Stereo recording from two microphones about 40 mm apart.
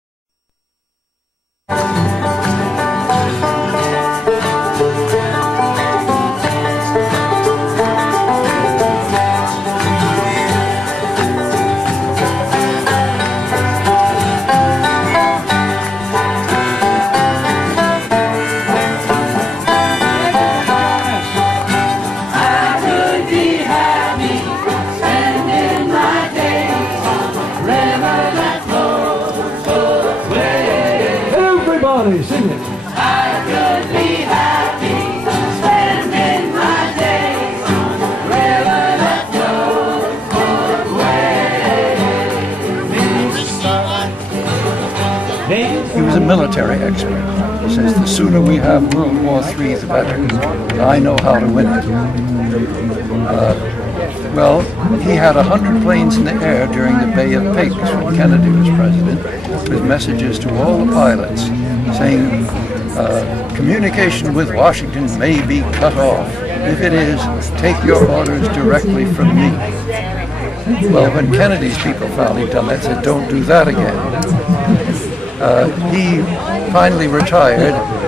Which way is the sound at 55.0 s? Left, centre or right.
Centre.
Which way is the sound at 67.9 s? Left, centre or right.
Centre.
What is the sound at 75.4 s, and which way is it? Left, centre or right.
Speech, centre.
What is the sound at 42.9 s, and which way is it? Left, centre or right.
Music, right.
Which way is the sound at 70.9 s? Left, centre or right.
Centre.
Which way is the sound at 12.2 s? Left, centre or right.
Centre.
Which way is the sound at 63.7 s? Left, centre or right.
Centre.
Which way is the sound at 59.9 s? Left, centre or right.
Centre.